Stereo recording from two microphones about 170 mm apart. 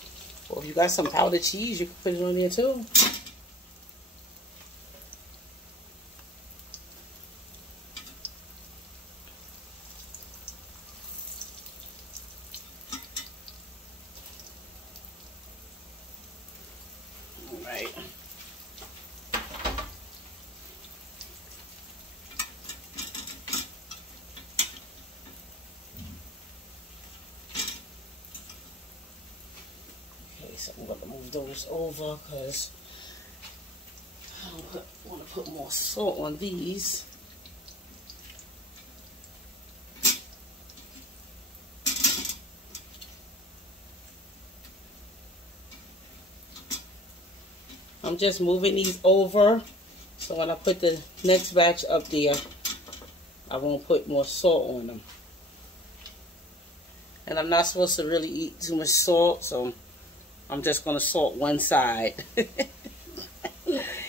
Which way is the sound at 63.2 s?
10° left (ahead or behind).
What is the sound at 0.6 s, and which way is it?
Speech, 20° left (ahead or behind).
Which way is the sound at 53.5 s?
35° left (ahead or behind).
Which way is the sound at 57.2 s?
20° left (ahead or behind).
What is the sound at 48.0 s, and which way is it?
Speech, 35° left (ahead or behind).